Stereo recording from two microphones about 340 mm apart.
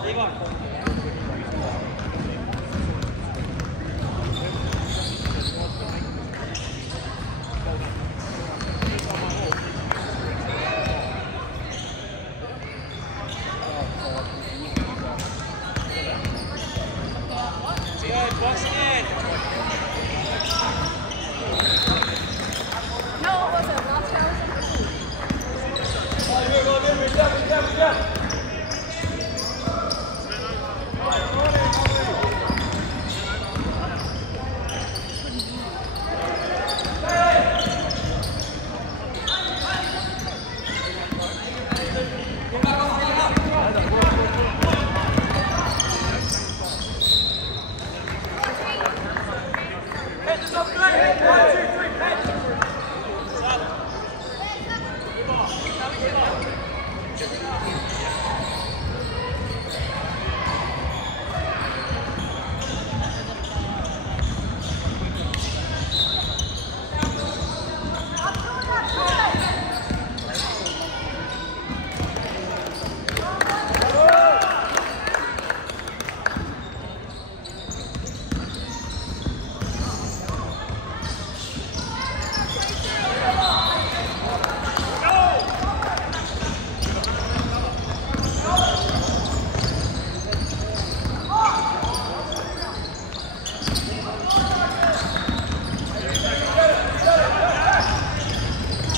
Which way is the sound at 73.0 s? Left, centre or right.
Left.